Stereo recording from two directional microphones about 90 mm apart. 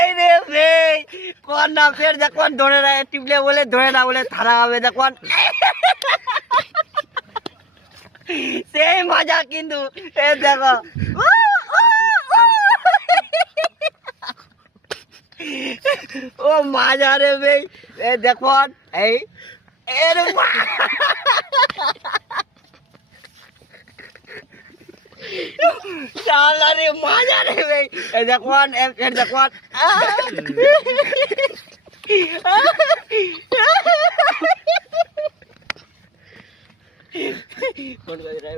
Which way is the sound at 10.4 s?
35° left (ahead or behind).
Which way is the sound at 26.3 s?
90° left.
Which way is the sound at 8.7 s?
30° left (ahead or behind).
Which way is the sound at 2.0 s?
40° left (ahead or behind).